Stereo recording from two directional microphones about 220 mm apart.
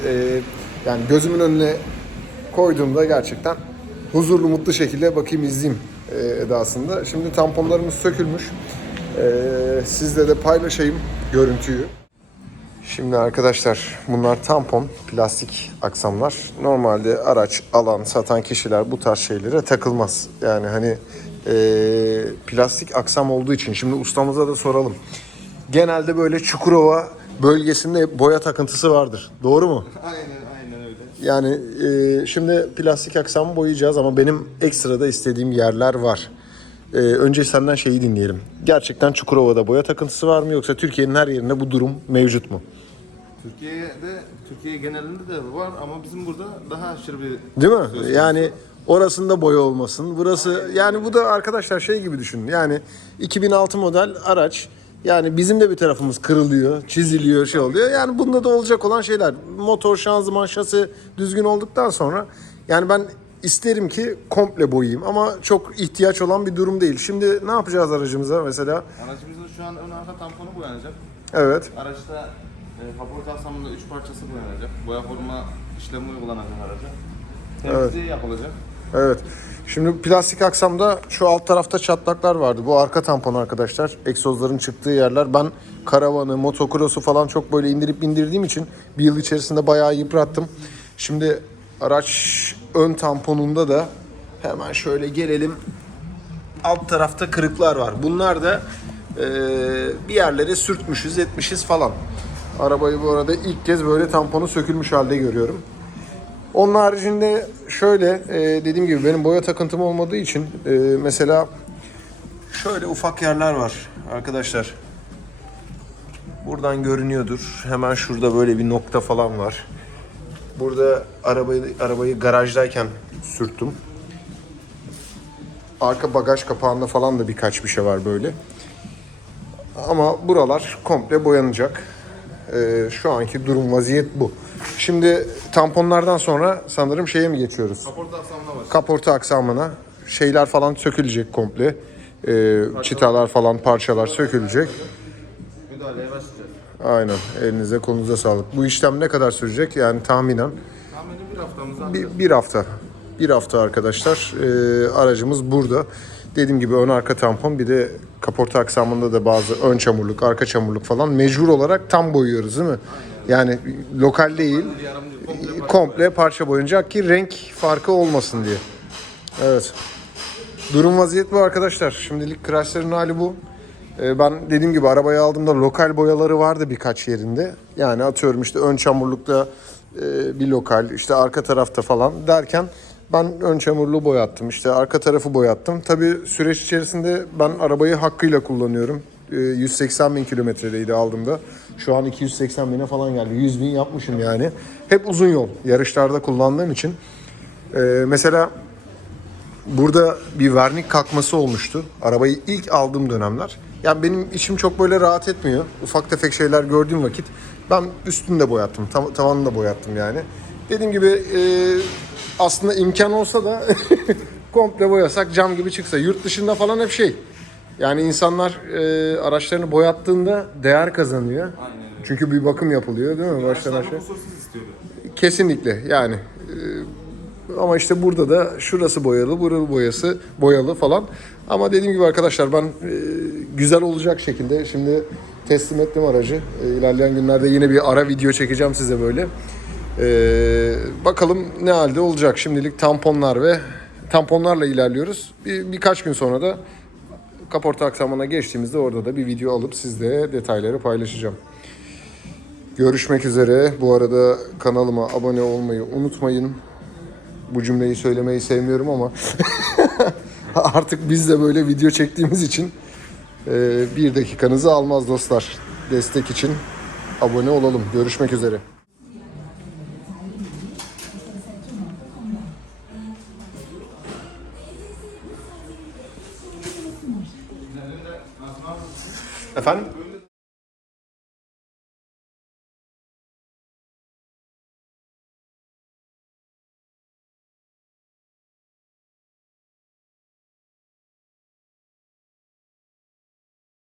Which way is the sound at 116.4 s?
5° left (ahead or behind).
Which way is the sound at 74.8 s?
25° left (ahead or behind).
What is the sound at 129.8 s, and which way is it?
A man's voice, 10° left (ahead or behind).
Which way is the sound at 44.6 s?
20° left (ahead or behind).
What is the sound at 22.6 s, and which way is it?
A man's voice, 10° left (ahead or behind).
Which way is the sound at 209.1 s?
15° left (ahead or behind).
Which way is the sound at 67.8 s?
10° left (ahead or behind).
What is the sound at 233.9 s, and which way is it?
A man's voice, 15° right (ahead or behind).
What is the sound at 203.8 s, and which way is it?
A man's voice, 5° left (ahead or behind).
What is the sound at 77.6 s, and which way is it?
A man's voice, 10° left (ahead or behind).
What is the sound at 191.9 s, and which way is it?
A man's voice, 25° left (ahead or behind).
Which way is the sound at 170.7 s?
20° left (ahead or behind).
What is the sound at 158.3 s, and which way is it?
A man's voice, 5° left (ahead or behind).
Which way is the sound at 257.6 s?
5° left (ahead or behind).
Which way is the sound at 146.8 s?
20° left (ahead or behind).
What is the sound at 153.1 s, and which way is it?
A man's voice, 25° left (ahead or behind).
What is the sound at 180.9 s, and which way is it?
A man's voice, 15° left (ahead or behind).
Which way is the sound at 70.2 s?
20° left (ahead or behind).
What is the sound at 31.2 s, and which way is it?
Speech, 25° left (ahead or behind).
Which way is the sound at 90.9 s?
Centre (ahead or behind).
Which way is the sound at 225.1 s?
5° right (ahead or behind).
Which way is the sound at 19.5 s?
Centre (ahead or behind).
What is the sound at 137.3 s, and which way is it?
Speech, 10° right (ahead or behind).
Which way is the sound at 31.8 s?
15° left (ahead or behind).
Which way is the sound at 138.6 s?
15° left (ahead or behind).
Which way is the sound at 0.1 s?
5° left (ahead or behind).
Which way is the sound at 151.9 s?
10° left (ahead or behind).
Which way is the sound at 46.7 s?
20° left (ahead or behind).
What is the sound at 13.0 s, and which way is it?
Speech, 5° left (ahead or behind).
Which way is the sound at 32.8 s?
35° left (ahead or behind).